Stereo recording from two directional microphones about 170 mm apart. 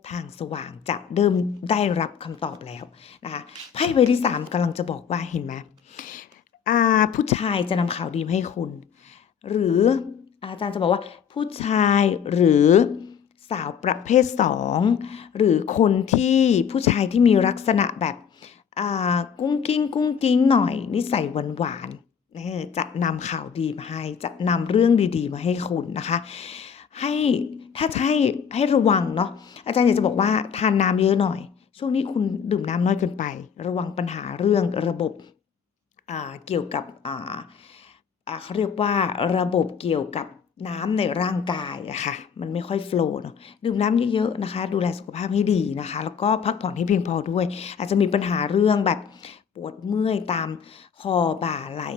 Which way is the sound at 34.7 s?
35° left (ahead or behind).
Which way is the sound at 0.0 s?
40° left (ahead or behind).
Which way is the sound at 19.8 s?
25° left (ahead or behind).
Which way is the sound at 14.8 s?
30° left (ahead or behind).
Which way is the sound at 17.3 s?
40° left (ahead or behind).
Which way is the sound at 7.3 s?
35° left (ahead or behind).